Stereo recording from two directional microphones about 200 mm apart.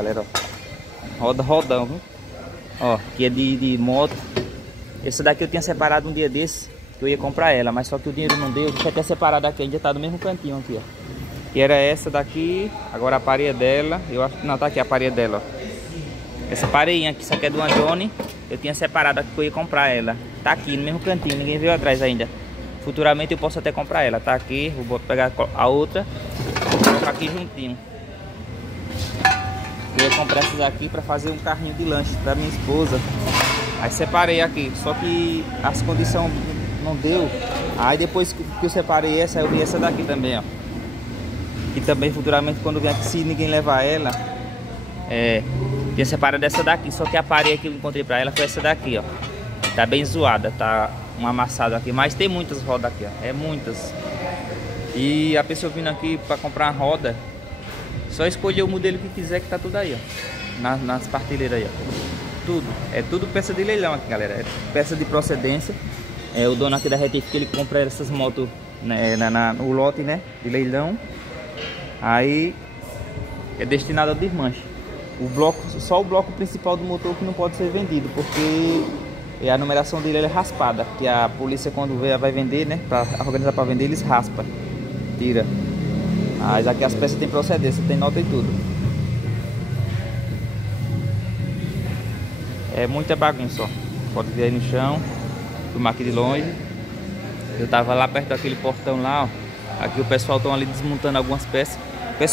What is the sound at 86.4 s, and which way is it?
A man's voice, 15° right (ahead or behind).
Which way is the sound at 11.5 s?
10° right (ahead or behind).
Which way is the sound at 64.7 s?
15° right (ahead or behind).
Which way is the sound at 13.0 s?
5° left (ahead or behind).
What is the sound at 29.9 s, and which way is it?
Speech, 25° right (ahead or behind).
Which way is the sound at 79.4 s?
15° right (ahead or behind).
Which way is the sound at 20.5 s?
10° right (ahead or behind).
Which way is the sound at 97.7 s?
Centre (ahead or behind).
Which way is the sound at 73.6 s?
5° right (ahead or behind).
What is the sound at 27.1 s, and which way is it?
Speech, centre (ahead or behind).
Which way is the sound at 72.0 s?
10° right (ahead or behind).